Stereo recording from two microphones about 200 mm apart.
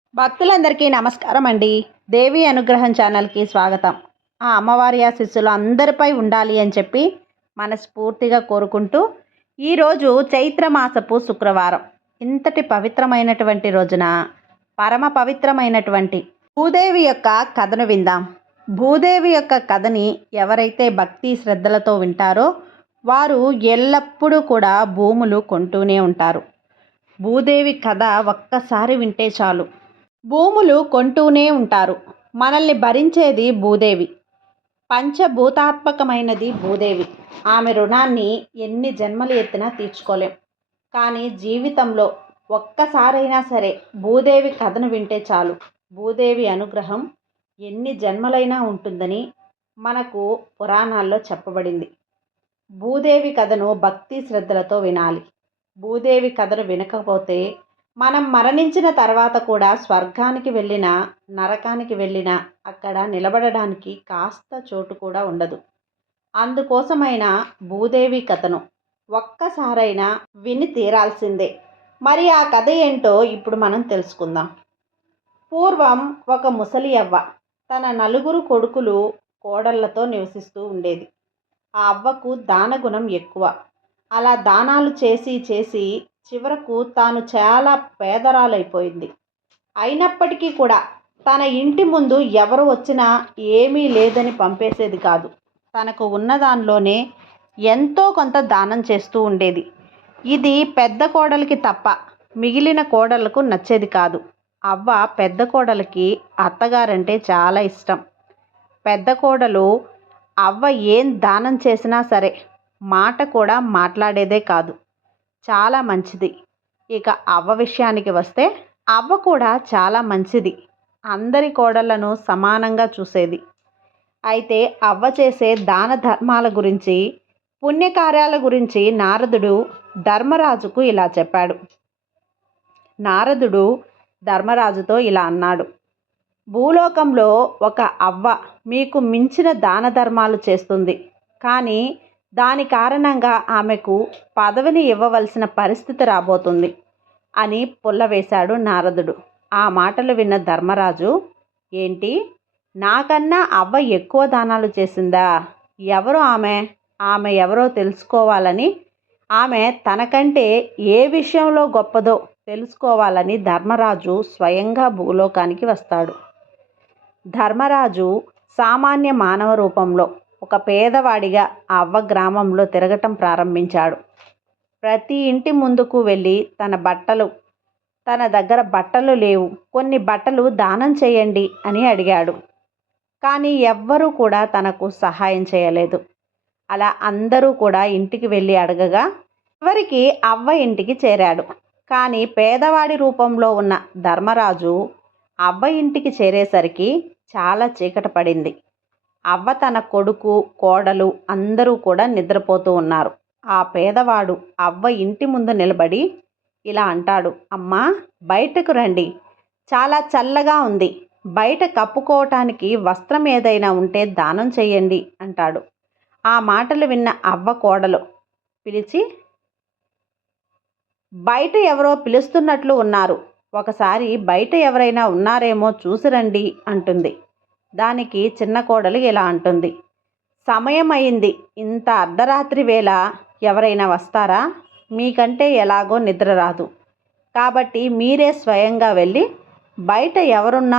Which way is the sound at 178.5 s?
10° right (ahead or behind).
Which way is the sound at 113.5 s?
5° left (ahead or behind).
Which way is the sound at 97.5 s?
20° right (ahead or behind).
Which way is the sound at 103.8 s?
5° left (ahead or behind).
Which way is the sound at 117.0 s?
15° right (ahead or behind).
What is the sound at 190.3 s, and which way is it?
A woman's voice, 10° right (ahead or behind).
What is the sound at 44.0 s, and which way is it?
A woman's voice, 30° right (ahead or behind).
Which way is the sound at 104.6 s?
10° right (ahead or behind).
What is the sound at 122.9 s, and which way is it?
Speech, 10° left (ahead or behind).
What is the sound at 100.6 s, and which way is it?
A woman's voice, 15° right (ahead or behind).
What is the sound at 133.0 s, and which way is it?
A woman's voice, 15° right (ahead or behind).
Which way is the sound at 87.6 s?
30° right (ahead or behind).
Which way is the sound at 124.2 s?
20° right (ahead or behind).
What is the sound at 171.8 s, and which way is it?
Speech, 10° right (ahead or behind).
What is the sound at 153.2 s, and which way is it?
Speech, 15° right (ahead or behind).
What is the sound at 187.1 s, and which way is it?
A woman's voice, 5° right (ahead or behind).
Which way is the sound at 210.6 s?
10° right (ahead or behind).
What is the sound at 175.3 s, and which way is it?
A woman's voice, 5° right (ahead or behind).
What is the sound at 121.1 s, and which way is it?
A woman's voice, 5° right (ahead or behind).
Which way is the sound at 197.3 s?
10° right (ahead or behind).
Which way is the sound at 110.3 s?
10° right (ahead or behind).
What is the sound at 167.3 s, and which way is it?
Speech, 10° right (ahead or behind).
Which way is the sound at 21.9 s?
20° right (ahead or behind).